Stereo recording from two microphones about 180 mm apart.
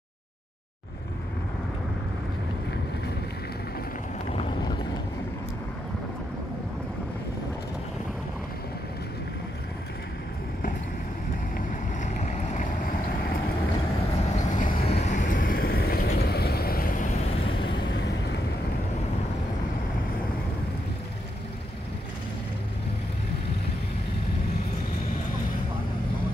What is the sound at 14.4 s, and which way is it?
Vehicle, 45° left (ahead or behind).